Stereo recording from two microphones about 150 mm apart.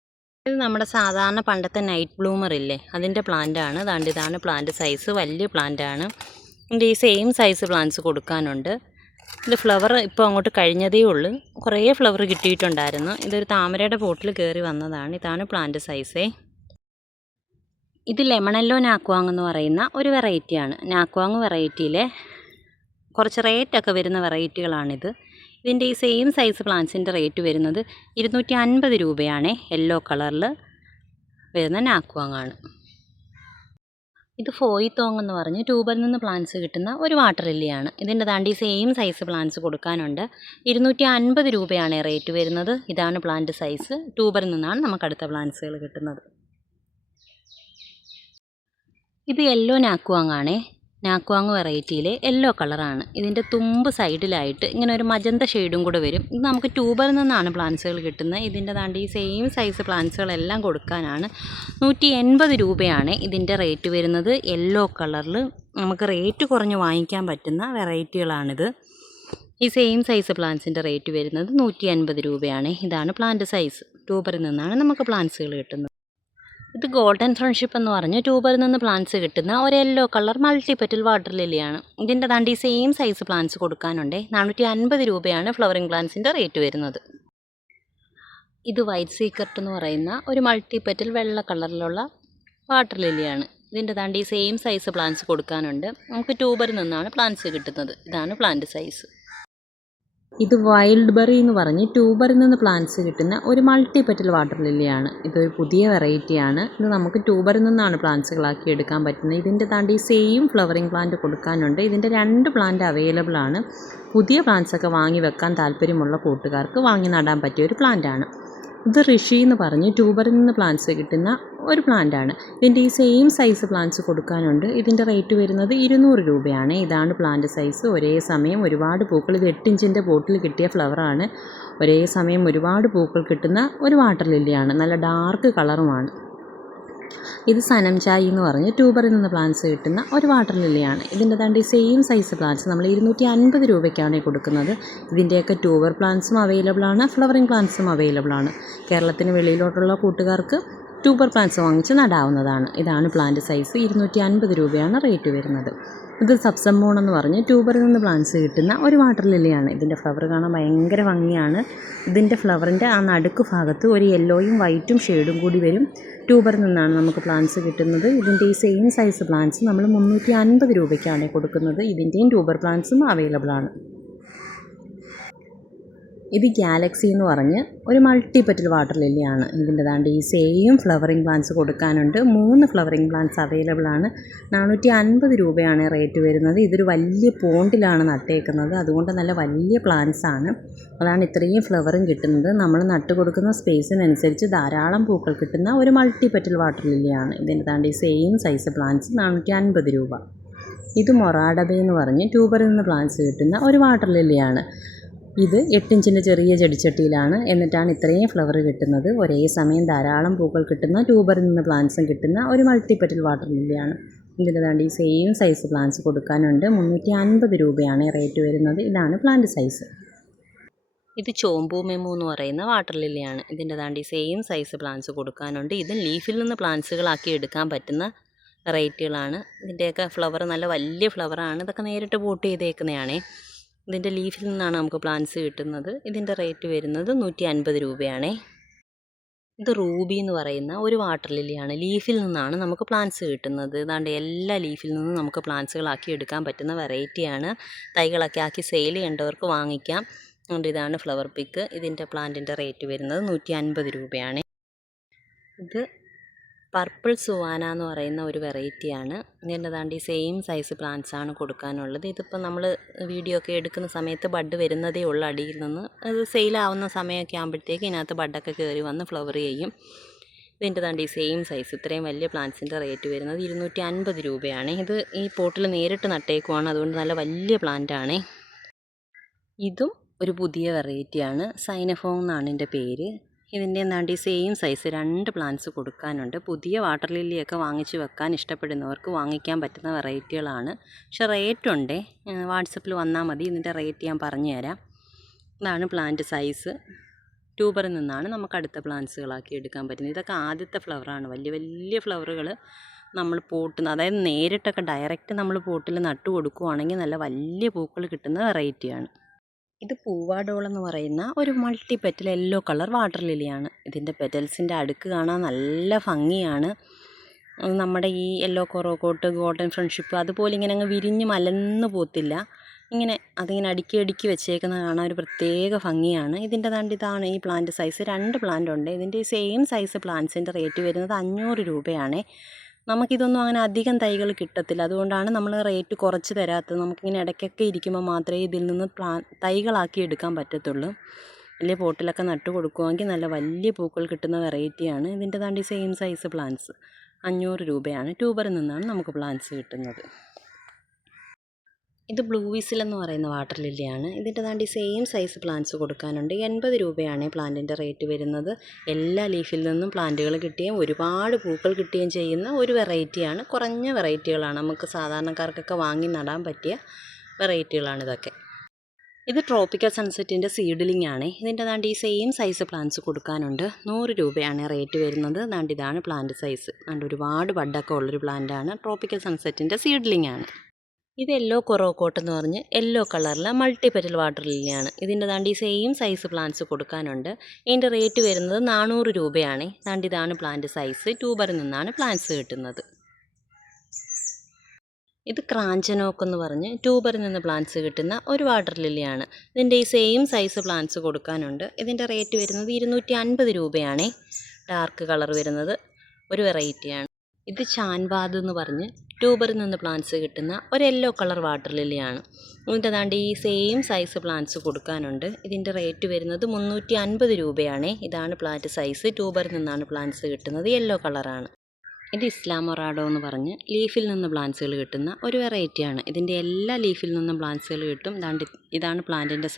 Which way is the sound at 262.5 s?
Centre (ahead or behind).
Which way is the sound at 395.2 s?
Centre (ahead or behind).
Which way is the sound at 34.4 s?
5° right (ahead or behind).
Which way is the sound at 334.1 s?
5° right (ahead or behind).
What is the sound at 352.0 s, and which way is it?
Speech, centre (ahead or behind).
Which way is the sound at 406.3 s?
Centre (ahead or behind).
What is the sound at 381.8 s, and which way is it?
Speech, centre (ahead or behind).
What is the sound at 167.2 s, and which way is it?
Speech, 20° left (ahead or behind).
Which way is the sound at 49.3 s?
Centre (ahead or behind).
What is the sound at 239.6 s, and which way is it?
Speech, centre (ahead or behind).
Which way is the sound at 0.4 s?
Centre (ahead or behind).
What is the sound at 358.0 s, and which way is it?
Speech, 5° right (ahead or behind).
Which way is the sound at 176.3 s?
25° left (ahead or behind).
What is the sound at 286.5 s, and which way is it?
Speech, 5° right (ahead or behind).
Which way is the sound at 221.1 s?
Centre (ahead or behind).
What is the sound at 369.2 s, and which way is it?
Speech, centre (ahead or behind).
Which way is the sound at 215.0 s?
25° left (ahead or behind).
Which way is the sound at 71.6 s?
5° right (ahead or behind).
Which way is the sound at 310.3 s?
Centre (ahead or behind).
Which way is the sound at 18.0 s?
5° right (ahead or behind).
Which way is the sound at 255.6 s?
Centre (ahead or behind).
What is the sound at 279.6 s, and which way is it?
Speech, 5° right (ahead or behind).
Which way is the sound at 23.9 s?
Centre (ahead or behind).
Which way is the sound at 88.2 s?
5° right (ahead or behind).